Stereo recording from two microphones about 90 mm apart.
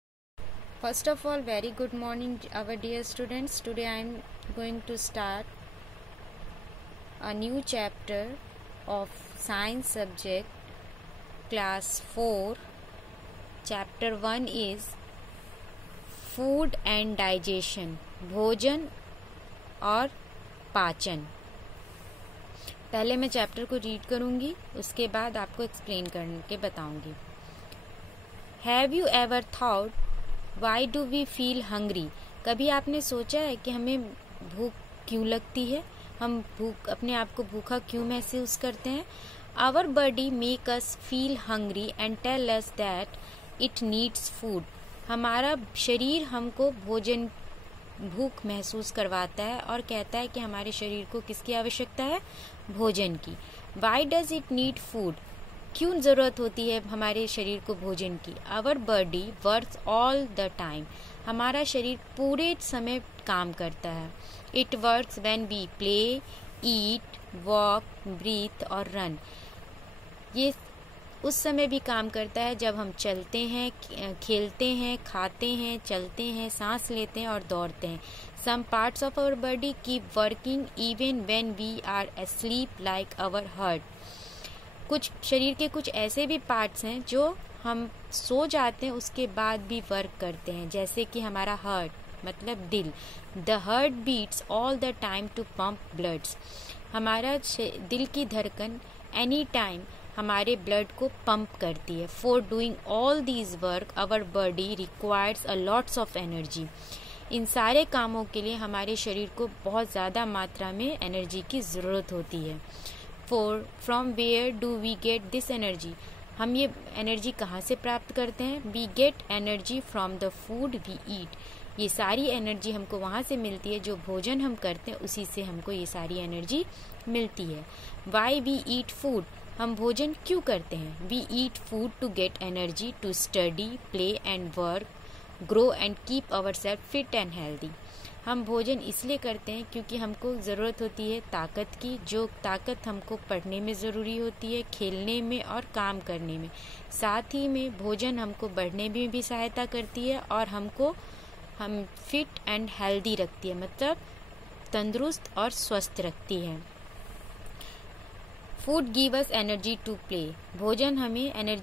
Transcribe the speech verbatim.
First of all, very good morning our dear students. Today I am going to start a new chapter of science subject class four. Chapter one is food and digestion, भोजन और पाचन. पहले मैं chapter को read करूंगी, उसके बाद आपको एक्सप्लेन करके बताऊंगी. Have you ever thought why do we feel hungry? कभी आपने सोचा है कि हमें भूख क्यों लगती है, हम भूख अपने आप को भूखा क्यों महसूस करते हैं? Our body make us feel hungry and tell us that it needs food. हमारा शरीर हमको भोजन भूख महसूस करवाता है और कहता है कि हमारे शरीर को किसकी आवश्यकता है? भोजन की. Why does it need food? क्यों ज़रूरत होती है हमारे शरीर को भोजन की? Our body works all the time. हमारा शरीर पूरे समय काम करता है. It works when we play, eat, walk, breathe और run. ये उस समय भी काम करता है जब हम चलते हैं, खेलते हैं, खाते हैं, चलते हैं, सांस लेते हैं और दौड़ते हैं. Some parts of our body keep working even when we are asleep like our heart. कुछ शरीर के कुछ ऐसे भी पार्ट्स हैं जो हम सो जाते हैं उसके बाद भी वर्क करते हैं, जैसे कि हमारा हार्ट मतलब दिल. The heart beats all the time to pump bloods. हमारा दिल की धड़कन एनी टाइम हमारे ब्लड को पंप करती है. For doing all these work hour body requires a lots of energy. इन सारे कामों के लिए हमारे शरीर को बहुत ज़्यादा मात्रा में एनर्जी की ज़रूरत होती है. For from where do we get this energy? हम ये एनर्जी कहाँ से प्राप्त करते हैं? We get energy from the food we eat. ये सारी एनर्जी हमको वहाँ से मिलती है जो भोजन हम करते हैं, उसी से हमको ये सारी एनर्जी मिलती है. Why we eat food? हम भोजन क्यों करते हैं? We eat food to get energy to study, play and work, grow and keep ourselves fit and healthy. हम भोजन इसलिए करते हैं क्योंकि हमको ज़रूरत होती है ताकत की, जो ताकत हमको पढ़ने में ज़रूरी होती है, खेलने में और काम करने में. साथ ही में भोजन हमको बढ़ने में भी सहायता करती है और हमको हम फिट एंड हेल्दी रखती है, मतलब तंदुरुस्त और स्वस्थ रखती है. Food give us energy to play. भोजन हमें एनर्जी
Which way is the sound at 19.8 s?
10° left (ahead or behind).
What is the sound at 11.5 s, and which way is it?
Speech, 5° left (ahead or behind).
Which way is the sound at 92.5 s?
15° left (ahead or behind).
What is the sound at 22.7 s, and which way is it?
Vehicle, 15° left (ahead or behind).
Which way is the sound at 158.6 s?
15° left (ahead or behind).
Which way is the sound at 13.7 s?
10° left (ahead or behind).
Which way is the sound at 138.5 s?
10° left (ahead or behind).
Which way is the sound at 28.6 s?
15° left (ahead or behind).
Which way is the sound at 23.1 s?
15° left (ahead or behind).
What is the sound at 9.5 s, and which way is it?
Speech, 5° right (ahead or behind).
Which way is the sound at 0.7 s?
5° right (ahead or behind).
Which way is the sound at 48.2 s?
5° left (ahead or behind).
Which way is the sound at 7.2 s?
10° right (ahead or behind).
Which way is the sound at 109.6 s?
15° left (ahead or behind).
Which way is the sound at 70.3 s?
10° left (ahead or behind).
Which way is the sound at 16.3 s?
5° left (ahead or behind).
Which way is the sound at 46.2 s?
10° left (ahead or behind).